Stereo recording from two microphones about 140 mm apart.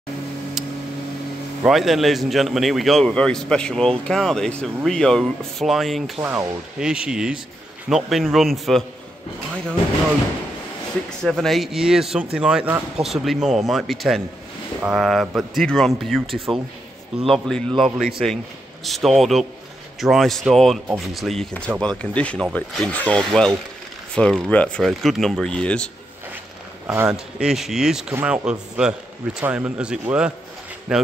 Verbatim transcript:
Right then, ladies and gentlemen, here we go. A very special old car, this, a Rio Flying Cloud. Here she is. Not been run for, I don't know, six, seven, eight years, something like that. Possibly more, might be ten. Uh, but did run beautiful. Lovely, lovely thing. Stored up, dry stored. Obviously, you can tell by the condition of it. It's been stored well for, uh, for a good number of years. And here she is, come out of uh, retirement, as it were. Now,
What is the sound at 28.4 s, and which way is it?
A man's voice, 5° right (ahead or behind).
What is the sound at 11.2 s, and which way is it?
A man's voice, centre (ahead or behind).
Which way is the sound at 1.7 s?
Centre (ahead or behind).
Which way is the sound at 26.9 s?
20° right (ahead or behind).